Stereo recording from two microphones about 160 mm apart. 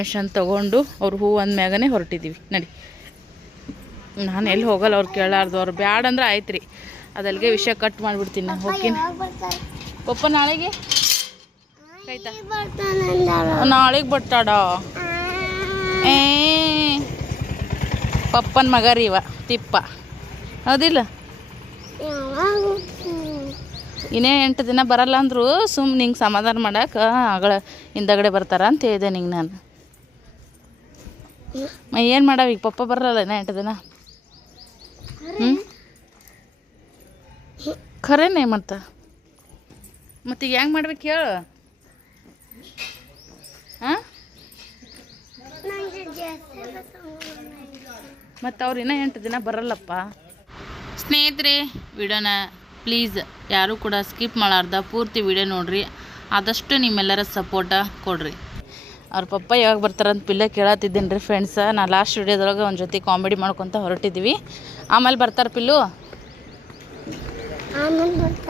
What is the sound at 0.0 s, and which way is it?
Speech, 25° right (ahead or behind).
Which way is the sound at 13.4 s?
10° right (ahead or behind).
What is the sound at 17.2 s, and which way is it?
Motorcycle, 55° left (ahead or behind).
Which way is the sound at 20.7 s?
10° right (ahead or behind).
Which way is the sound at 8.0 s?
30° right (ahead or behind).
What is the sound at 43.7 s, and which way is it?
Speech, centre (ahead or behind).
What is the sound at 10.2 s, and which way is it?
Speech, 30° right (ahead or behind).